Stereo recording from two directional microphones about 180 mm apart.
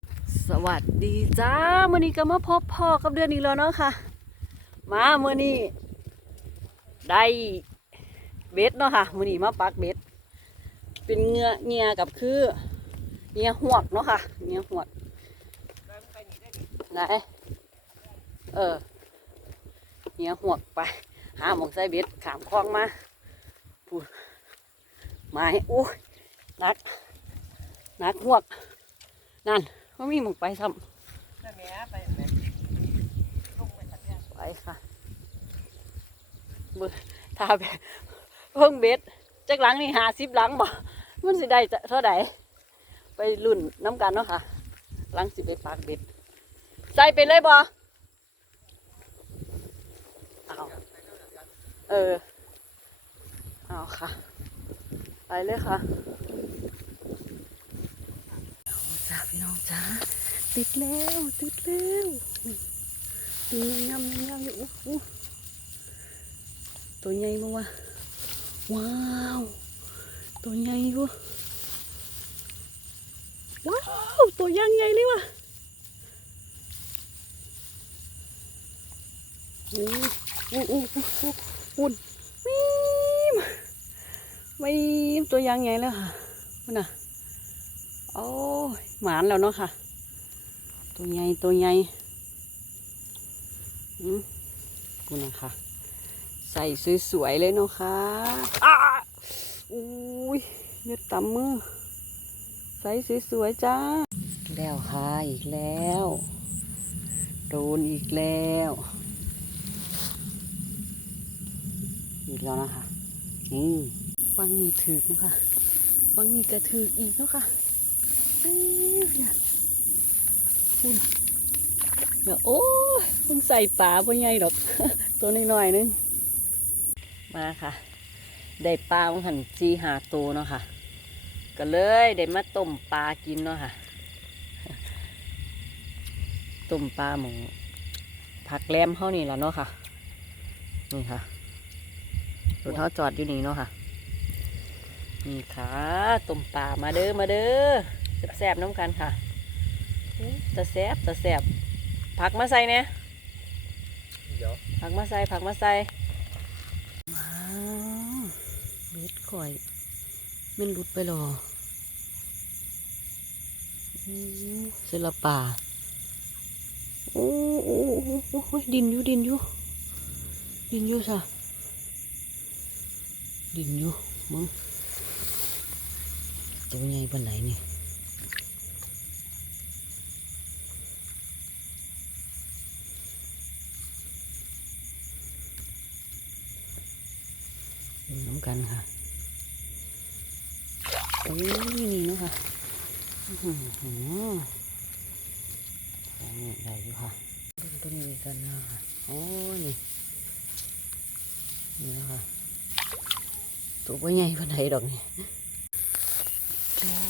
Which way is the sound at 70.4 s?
30° right (ahead or behind).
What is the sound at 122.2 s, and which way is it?
Speech, 30° right (ahead or behind).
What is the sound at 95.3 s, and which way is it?
Speech, 10° right (ahead or behind).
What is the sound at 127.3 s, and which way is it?
Speech, 10° right (ahead or behind).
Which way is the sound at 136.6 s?
15° right (ahead or behind).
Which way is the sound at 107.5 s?
15° right (ahead or behind).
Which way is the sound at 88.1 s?
5° right (ahead or behind).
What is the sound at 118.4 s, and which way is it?
Speech, 20° right (ahead or behind).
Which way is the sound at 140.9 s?
15° right (ahead or behind).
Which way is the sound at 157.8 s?
20° right (ahead or behind).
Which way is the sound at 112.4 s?
15° right (ahead or behind).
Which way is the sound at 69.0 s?
25° right (ahead or behind).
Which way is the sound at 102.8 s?
10° right (ahead or behind).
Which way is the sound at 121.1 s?
35° left (ahead or behind).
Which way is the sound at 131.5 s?
5° left (ahead or behind).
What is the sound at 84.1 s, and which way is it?
Speech, 10° right (ahead or behind).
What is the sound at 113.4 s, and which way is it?
Cricket, 10° right (ahead or behind).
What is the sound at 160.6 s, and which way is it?
Speech, 20° right (ahead or behind).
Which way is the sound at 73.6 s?
30° right (ahead or behind).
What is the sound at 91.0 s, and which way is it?
Speech, 10° right (ahead or behind).